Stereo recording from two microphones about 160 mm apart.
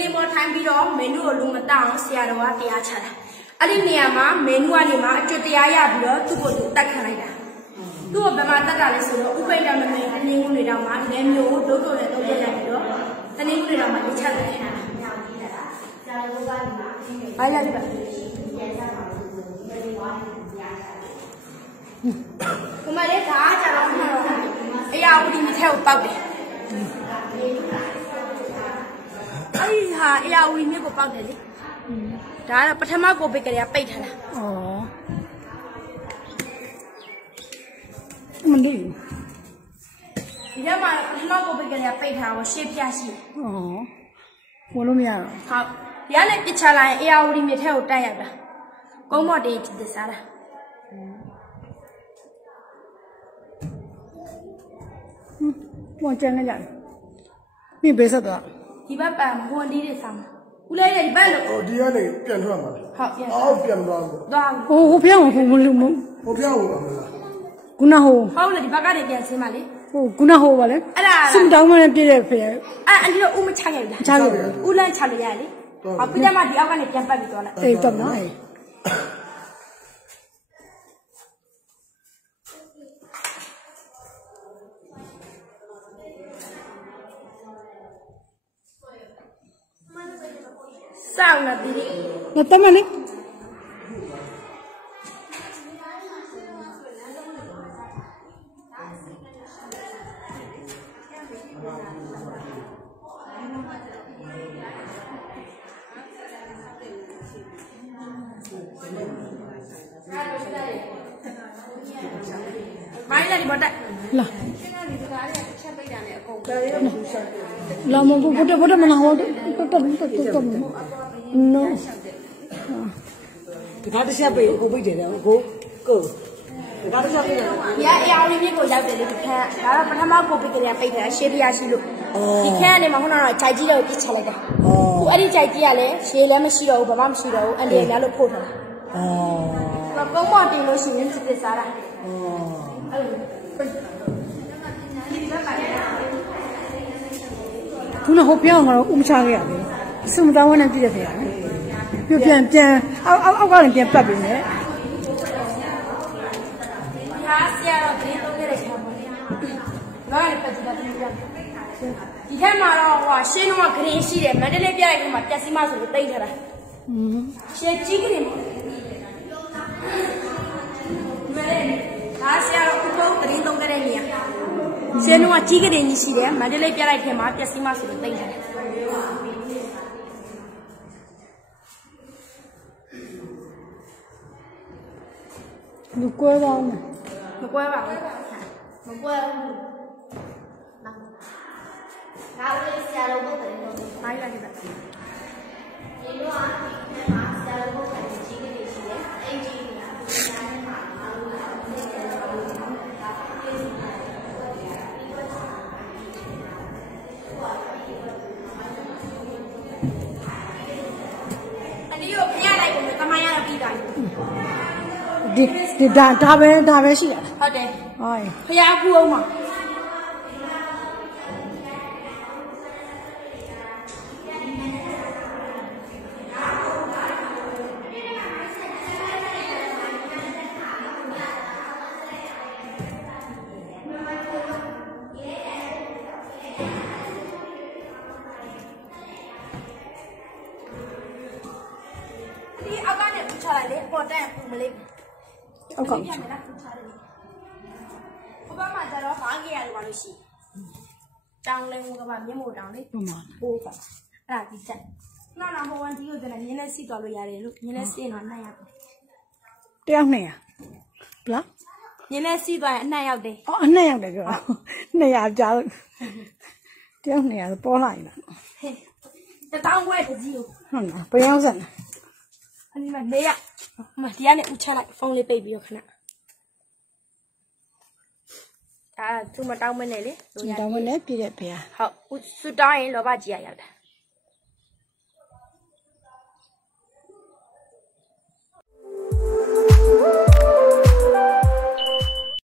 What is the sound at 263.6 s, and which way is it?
Speech, 25° left (ahead or behind).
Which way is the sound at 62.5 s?
Centre (ahead or behind).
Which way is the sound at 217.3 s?
15° left (ahead or behind).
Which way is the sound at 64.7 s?
30° left (ahead or behind).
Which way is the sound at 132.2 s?
20° left (ahead or behind).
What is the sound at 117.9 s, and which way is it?
A woman's voice, 35° left (ahead or behind).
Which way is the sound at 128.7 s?
10° left (ahead or behind).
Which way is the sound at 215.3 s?
15° left (ahead or behind).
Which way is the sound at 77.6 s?
35° left (ahead or behind).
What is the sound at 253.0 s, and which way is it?
A woman's voice, 40° left (ahead or behind).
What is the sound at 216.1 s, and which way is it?
A woman's voice, centre (ahead or behind).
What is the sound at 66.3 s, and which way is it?
Speech, 15° left (ahead or behind).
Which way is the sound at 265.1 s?
Centre (ahead or behind).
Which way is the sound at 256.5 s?
10° left (ahead or behind).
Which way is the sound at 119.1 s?
20° left (ahead or behind).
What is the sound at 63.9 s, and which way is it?
Speech, 10° left (ahead or behind).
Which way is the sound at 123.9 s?
50° left (ahead or behind).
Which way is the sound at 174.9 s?
20° left (ahead or behind).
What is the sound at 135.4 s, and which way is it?
A woman's voice, 20° left (ahead or behind).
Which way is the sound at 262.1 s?
5° left (ahead or behind).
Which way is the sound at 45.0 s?
20° left (ahead or behind).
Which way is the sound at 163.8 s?
Centre (ahead or behind).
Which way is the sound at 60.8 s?
15° left (ahead or behind).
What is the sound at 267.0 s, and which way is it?
Speech, 20° left (ahead or behind).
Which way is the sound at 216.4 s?
15° left (ahead or behind).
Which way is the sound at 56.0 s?
15° left (ahead or behind).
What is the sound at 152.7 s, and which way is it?
A woman's voice, centre (ahead or behind).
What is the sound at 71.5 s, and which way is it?
A woman's voice, 25° left (ahead or behind).